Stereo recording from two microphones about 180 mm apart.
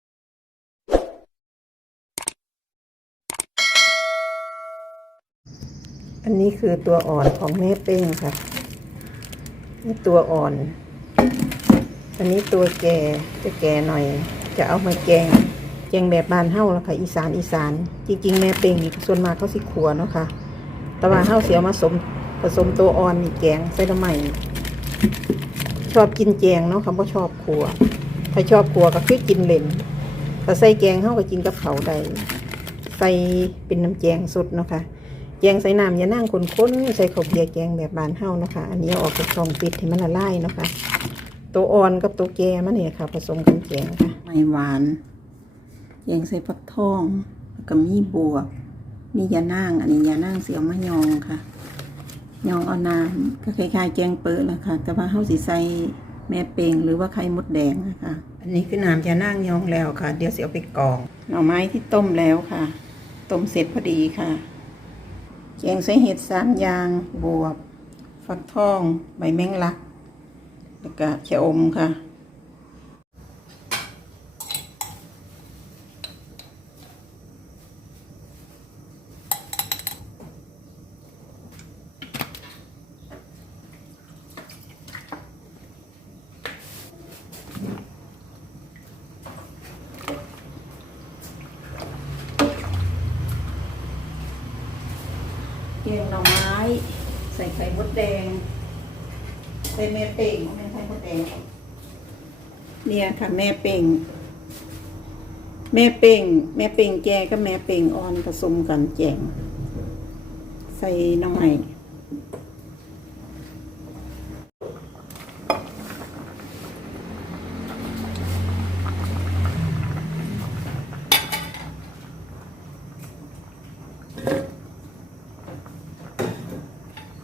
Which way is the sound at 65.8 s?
5° right (ahead or behind).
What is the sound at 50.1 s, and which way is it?
Speech, 10° right (ahead or behind).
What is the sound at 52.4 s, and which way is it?
Speech, 10° right (ahead or behind).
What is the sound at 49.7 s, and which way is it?
Speech, 25° right (ahead or behind).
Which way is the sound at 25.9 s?
5° right (ahead or behind).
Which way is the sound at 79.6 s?
35° left (ahead or behind).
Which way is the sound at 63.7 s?
10° right (ahead or behind).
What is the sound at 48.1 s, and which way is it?
Speech, 10° right (ahead or behind).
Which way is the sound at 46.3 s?
25° right (ahead or behind).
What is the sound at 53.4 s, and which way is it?
Speech, 25° right (ahead or behind).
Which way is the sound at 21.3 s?
5° right (ahead or behind).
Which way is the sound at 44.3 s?
20° right (ahead or behind).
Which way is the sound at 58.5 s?
Centre (ahead or behind).